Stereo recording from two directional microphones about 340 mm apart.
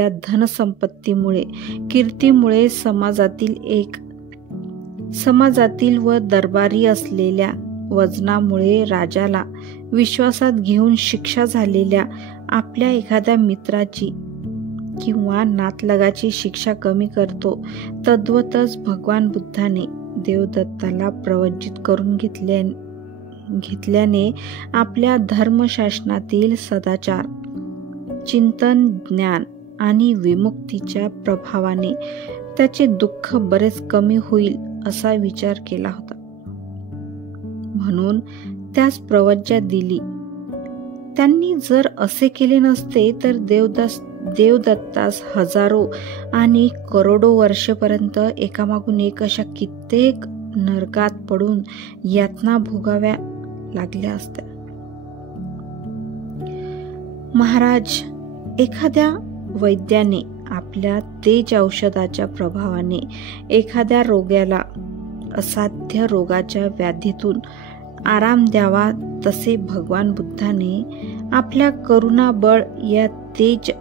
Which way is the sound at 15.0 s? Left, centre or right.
Right.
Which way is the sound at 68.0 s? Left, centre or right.
Right.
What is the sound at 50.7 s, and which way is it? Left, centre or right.
Speech, right.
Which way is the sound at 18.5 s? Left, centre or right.
Right.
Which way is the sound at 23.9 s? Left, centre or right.
Right.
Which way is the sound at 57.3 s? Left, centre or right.
Right.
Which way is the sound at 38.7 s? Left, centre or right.
Right.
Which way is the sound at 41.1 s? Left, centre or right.
Right.